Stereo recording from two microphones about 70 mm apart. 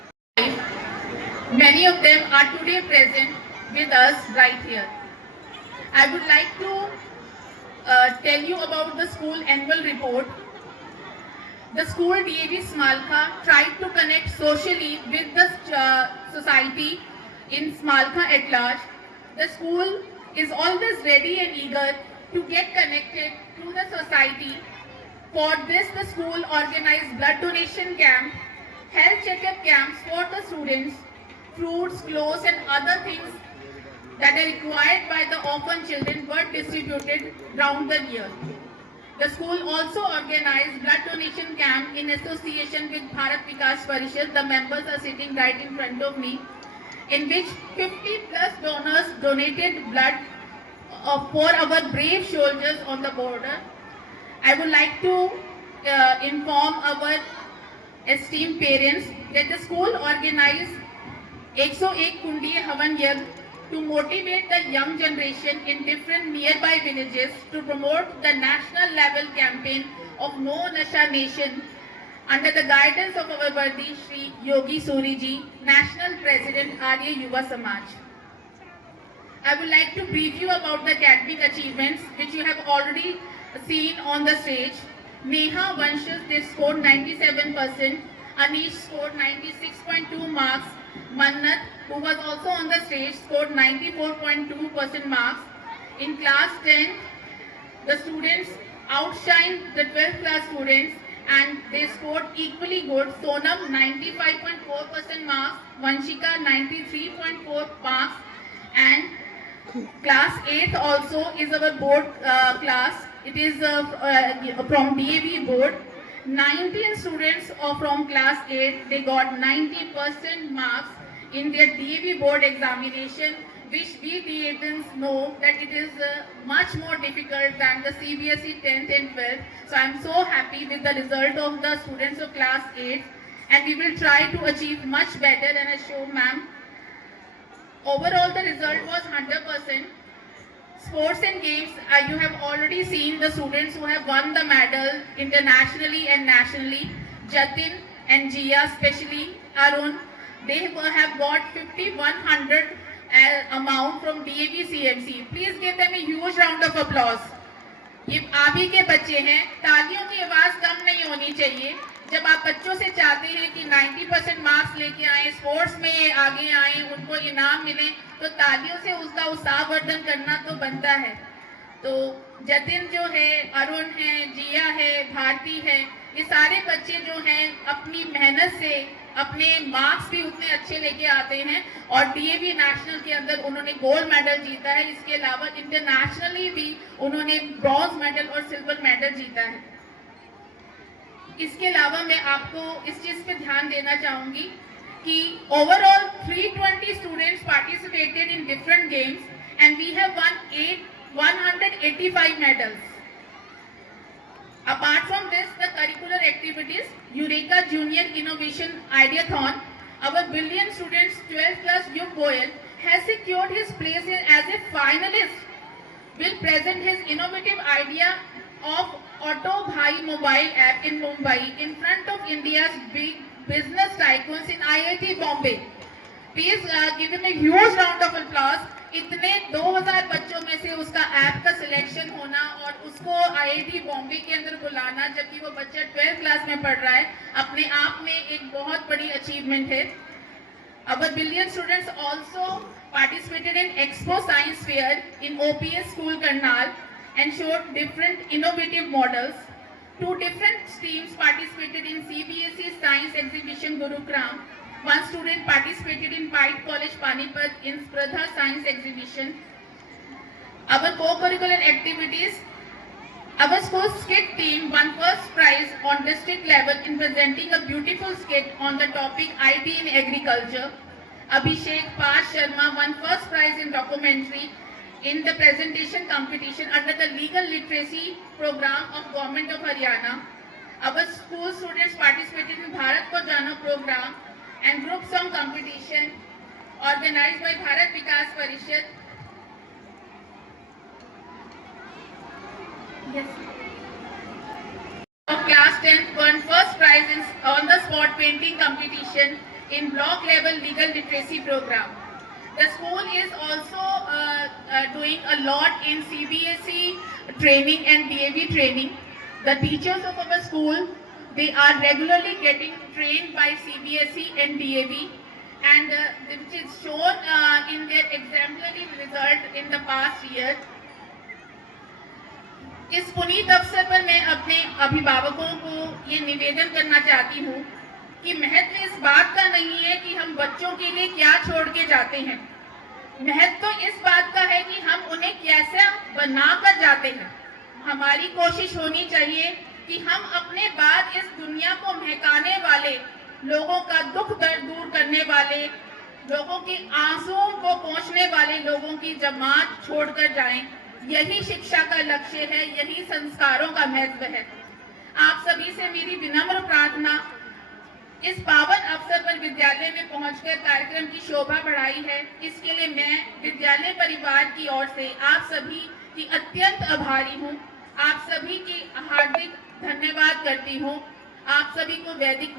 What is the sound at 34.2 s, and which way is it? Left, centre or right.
A woman's voice, left.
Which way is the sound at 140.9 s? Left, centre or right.
Left.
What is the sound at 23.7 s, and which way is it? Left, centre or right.
A woman's voice, left.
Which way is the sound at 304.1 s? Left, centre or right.
Left.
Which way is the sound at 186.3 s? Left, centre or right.
Left.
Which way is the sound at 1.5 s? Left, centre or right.
Left.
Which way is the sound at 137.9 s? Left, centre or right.
Left.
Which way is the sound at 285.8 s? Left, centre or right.
Left.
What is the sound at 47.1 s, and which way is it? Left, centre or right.
A woman's voice, left.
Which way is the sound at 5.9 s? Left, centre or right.
Left.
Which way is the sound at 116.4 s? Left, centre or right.
Left.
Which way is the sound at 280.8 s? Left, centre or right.
Left.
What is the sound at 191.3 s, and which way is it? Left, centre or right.
A woman's voice, left.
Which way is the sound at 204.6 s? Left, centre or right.
Left.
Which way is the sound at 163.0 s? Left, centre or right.
Left.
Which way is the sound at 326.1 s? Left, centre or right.
Left.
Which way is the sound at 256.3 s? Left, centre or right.
Left.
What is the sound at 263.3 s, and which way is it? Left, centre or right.
A woman's voice, left.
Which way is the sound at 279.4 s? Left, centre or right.
Left.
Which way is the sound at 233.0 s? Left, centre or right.
Left.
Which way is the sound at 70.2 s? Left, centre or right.
Left.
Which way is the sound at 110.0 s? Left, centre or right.
Left.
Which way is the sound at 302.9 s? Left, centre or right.
Left.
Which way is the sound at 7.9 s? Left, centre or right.
Left.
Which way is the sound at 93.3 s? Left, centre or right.
Left.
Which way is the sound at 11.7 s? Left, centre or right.
Left.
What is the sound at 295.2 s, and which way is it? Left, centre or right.
Speech, left.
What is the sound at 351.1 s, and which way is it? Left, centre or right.
A woman's voice, left.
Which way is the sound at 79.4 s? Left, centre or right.
Left.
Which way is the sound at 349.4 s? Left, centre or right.
Left.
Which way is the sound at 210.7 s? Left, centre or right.
Left.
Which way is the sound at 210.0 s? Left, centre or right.
Left.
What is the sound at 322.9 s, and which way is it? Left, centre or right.
A man's voice, left.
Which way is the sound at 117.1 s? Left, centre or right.
Left.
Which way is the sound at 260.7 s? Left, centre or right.
Left.